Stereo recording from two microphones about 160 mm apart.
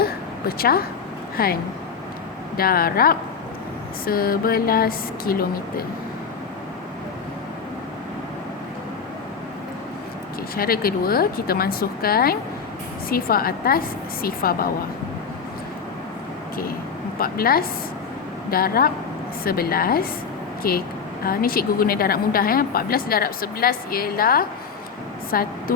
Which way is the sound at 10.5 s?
70° left (ahead or behind).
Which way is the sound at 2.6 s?
70° left (ahead or behind).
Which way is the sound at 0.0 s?
70° left (ahead or behind).